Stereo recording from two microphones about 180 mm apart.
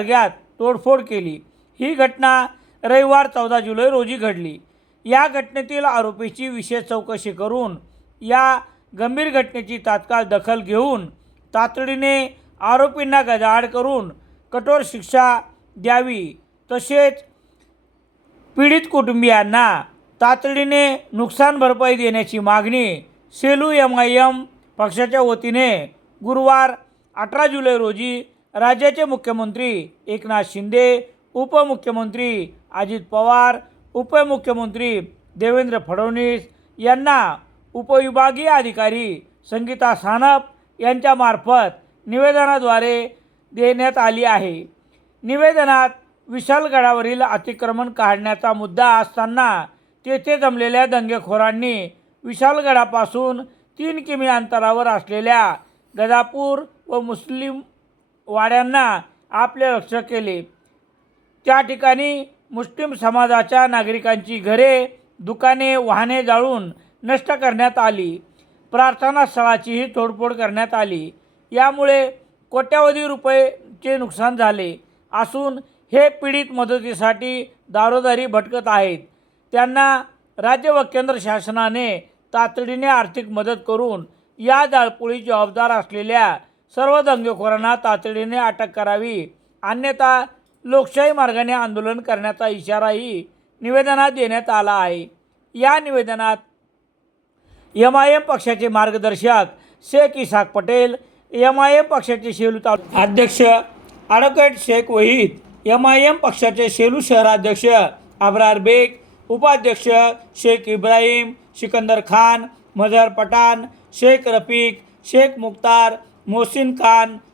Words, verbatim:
जाग्यात तोडफोड केली। ही घटना रविवार चौदा जुलै रोजी घडली। या घटनेतील आरोपीची विशेष चौकशी करून या गंभीर घटनेची तात्काळ दखल घेऊन तातडीने आरोपींना गजाआड करून कठोर शिक्षा द्यावी, तसेच पीडित कुटुंबियांना तातडीने नुकसान भरपाई देण्याची मागणी सेलू एम आय एम पक्षाच्या वतीने गुरुवार अठरा जुलै रोजी राज्याचे मुख्यमंत्री एकनाथ शिंदे, उपमुख्यमंत्री अजित पवार, उपमुख्यमंत्री देवेंद्र फडणवीस यांना उपविभागीय अधिकारी संगीता सानप यांच्यामार्फत निवेदनाद्वारे देण्यात आली आहे। निवेदनात विशालगडावरील अतिक्रमण काढण्याचा मुद्दा असताना तेथे जमलेल्या दंगेखोरांनी विशालगडापासून तीन किमी अंतरावर असलेल्या गदापूर व मुस्लिम वाड्यांना आपले लक्ष केले। त्या ठिकाणी मुस्लिम समाजाच्या नागरिकांची घरे, दुकाने, वाहने जाळून नष्ट करण्यात आली। प्रार्थना स्थळाचीही तोडफोड करण्यात आली। यामुळे कोट्यावधी रुपयेचे नुकसान झाले असून हे पीडित मदतीसाठी दारोदारी भटकत आहेत। त्यांना राज्य व केंद्र शासनाने तातडीने आर्थिक मदत करून या जाळपोळी जबाबदार असलेल्या सर्व दंगेखोरांना तातडीने अटक करावी, अन्यथा लोकशाही मार्गाने आंदोलन करण्याचा इशाराही निवेदनात देण्यात आला आहे। या निवेदनात एम आय एम पक्षाचे मार्गदर्शक Shaikh Isaac Patel, M I am पक्षाचे सेलू तालुका अध्यक्ष advocate Shaikh Waheed, M I am पक्षाचे सेलू शहराध्यक्ष अब्रार बेग, उपाध्यक्ष शेख इब्राहिम, सिकंदर खान, मजहर पठाण, शेख रफीक, शेख मुख्तार, मोहसिन खान,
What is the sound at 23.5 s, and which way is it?
Speech, centre (ahead or behind).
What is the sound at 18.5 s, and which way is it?
Speech, centre (ahead or behind).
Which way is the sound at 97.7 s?
5° right (ahead or behind).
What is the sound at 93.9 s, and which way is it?
Speech, 5° right (ahead or behind).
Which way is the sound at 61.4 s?
10° right (ahead or behind).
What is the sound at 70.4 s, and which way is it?
Speech, 5° right (ahead or behind).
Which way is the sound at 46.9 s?
5° right (ahead or behind).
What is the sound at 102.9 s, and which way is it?
Speech, 30° right (ahead or behind).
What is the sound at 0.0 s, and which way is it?
Speech, 5° right (ahead or behind).